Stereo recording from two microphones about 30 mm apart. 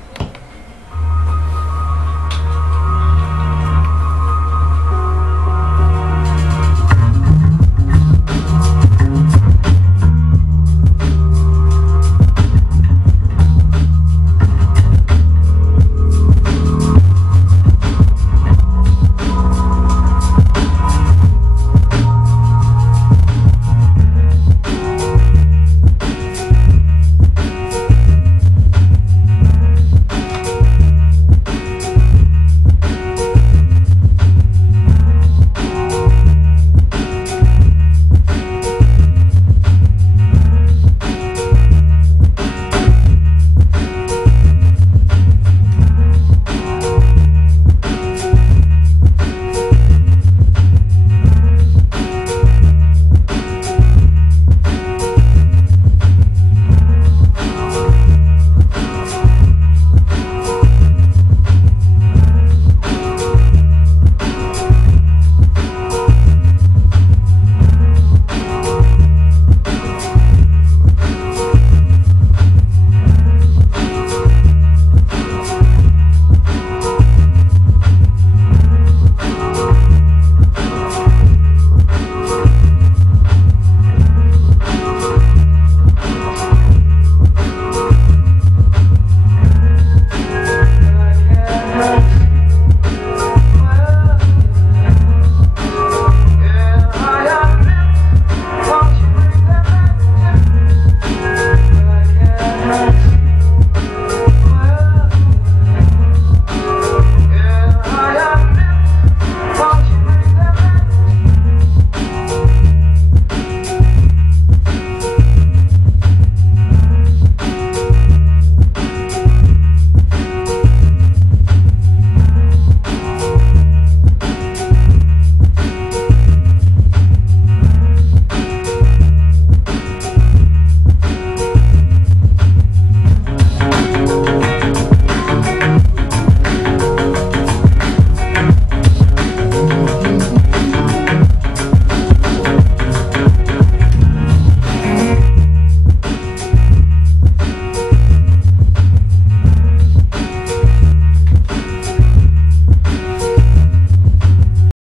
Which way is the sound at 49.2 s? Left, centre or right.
Right.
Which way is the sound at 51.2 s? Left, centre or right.
Centre.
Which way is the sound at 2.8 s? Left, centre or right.
Centre.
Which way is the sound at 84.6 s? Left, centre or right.
Right.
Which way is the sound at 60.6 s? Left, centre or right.
Centre.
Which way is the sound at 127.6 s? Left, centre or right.
Centre.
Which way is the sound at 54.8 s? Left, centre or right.
Right.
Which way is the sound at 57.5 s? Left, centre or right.
Right.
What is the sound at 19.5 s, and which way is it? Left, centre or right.
Music, right.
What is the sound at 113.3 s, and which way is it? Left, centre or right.
Music, right.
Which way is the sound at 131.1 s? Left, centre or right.
Right.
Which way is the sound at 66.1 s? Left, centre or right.
Centre.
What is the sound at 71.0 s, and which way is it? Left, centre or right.
Music, right.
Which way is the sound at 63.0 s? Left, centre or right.
Right.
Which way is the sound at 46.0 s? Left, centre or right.
Right.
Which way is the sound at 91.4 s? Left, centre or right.
Right.